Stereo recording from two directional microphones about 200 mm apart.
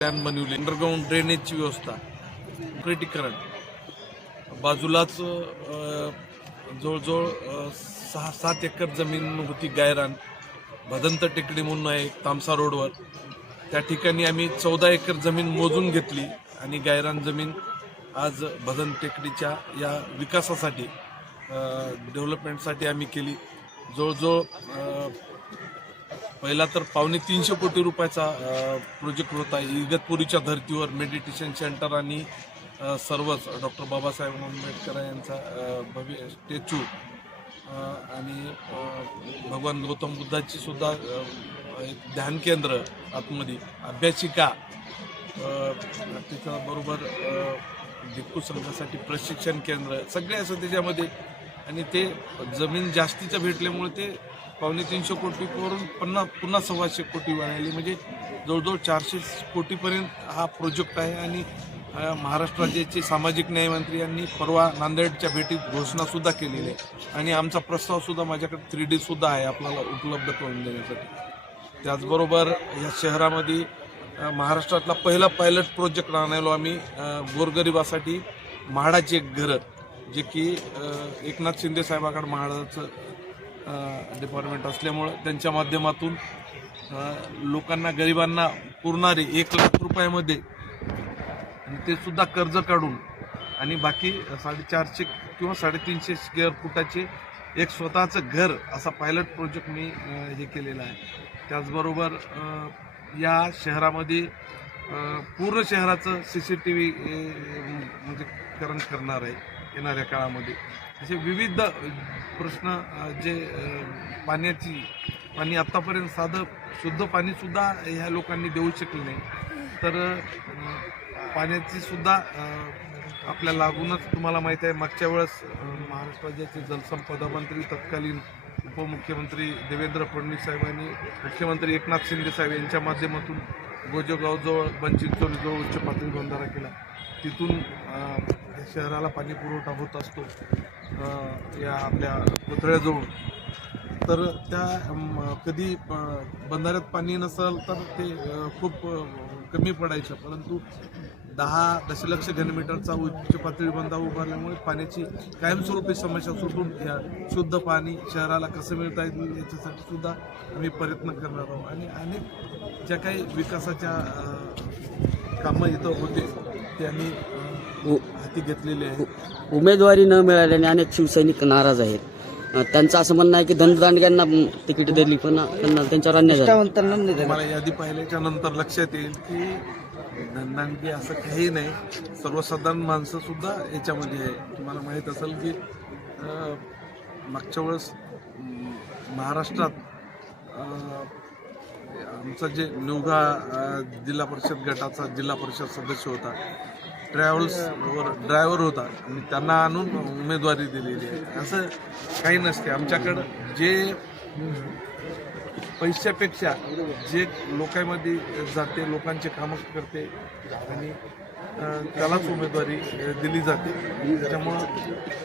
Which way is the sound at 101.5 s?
15° left (ahead or behind).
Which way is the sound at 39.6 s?
Centre (ahead or behind).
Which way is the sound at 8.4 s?
Centre (ahead or behind).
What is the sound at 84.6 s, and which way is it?
A man's voice, 5° right (ahead or behind).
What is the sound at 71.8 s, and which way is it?
A man's voice, centre (ahead or behind).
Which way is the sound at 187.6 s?
Centre (ahead or behind).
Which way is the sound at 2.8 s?
Centre (ahead or behind).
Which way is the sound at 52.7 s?
Centre (ahead or behind).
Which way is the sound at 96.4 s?
20° left (ahead or behind).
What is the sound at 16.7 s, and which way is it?
A man's voice, 5° left (ahead or behind).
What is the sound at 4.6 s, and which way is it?
A man's voice, centre (ahead or behind).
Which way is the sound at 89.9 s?
20° left (ahead or behind).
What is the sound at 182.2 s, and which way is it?
A man's voice, centre (ahead or behind).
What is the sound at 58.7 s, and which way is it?
A man's voice, centre (ahead or behind).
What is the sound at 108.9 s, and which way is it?
A man's voice, 15° left (ahead or behind).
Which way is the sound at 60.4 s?
Centre (ahead or behind).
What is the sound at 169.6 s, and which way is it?
A man's voice, 10° right (ahead or behind).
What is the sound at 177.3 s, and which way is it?
A man's voice, centre (ahead or behind).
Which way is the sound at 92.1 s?
10° left (ahead or behind).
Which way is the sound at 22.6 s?
5° left (ahead or behind).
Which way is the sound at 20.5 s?
15° left (ahead or behind).